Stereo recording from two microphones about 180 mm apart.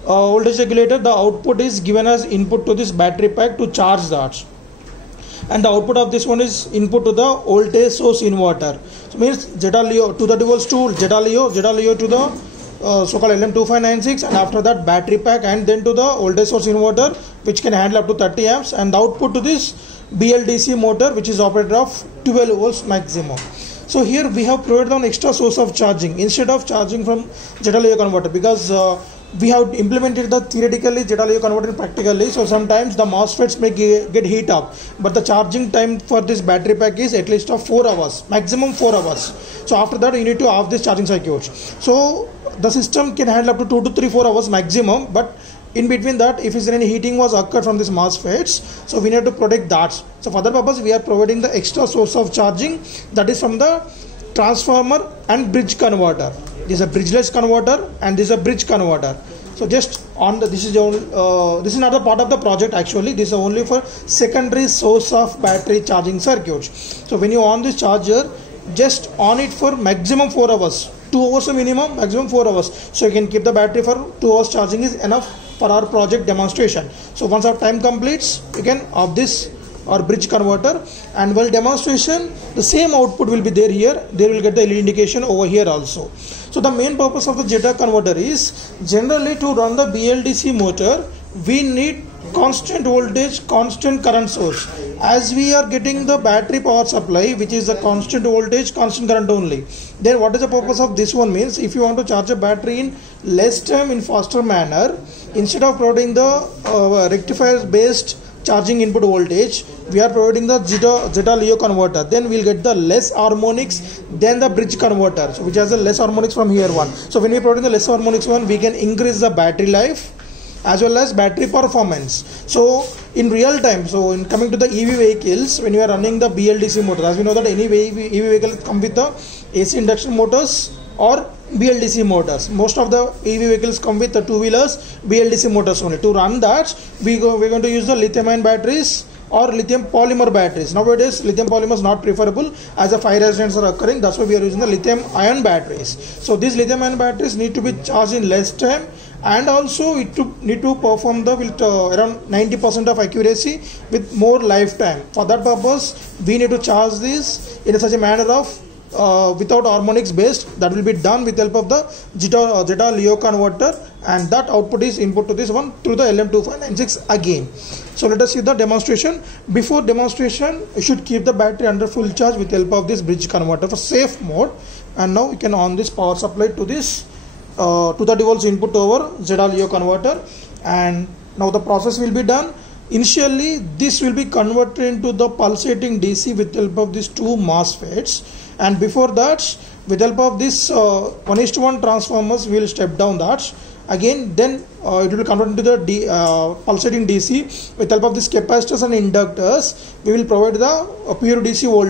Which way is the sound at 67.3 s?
40° left (ahead or behind).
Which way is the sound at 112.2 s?
35° left (ahead or behind).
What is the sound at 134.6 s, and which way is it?
A man's voice, 40° left (ahead or behind).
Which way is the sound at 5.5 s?
40° left (ahead or behind).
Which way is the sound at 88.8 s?
20° left (ahead or behind).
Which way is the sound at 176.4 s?
10° left (ahead or behind).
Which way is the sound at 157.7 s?
50° left (ahead or behind).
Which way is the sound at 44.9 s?
40° left (ahead or behind).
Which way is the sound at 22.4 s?
40° left (ahead or behind).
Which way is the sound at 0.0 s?
40° left (ahead or behind).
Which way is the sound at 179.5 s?
40° left (ahead or behind).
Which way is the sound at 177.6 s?
20° left (ahead or behind).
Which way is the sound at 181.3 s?
15° left (ahead or behind).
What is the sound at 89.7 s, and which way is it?
Speech, 30° left (ahead or behind).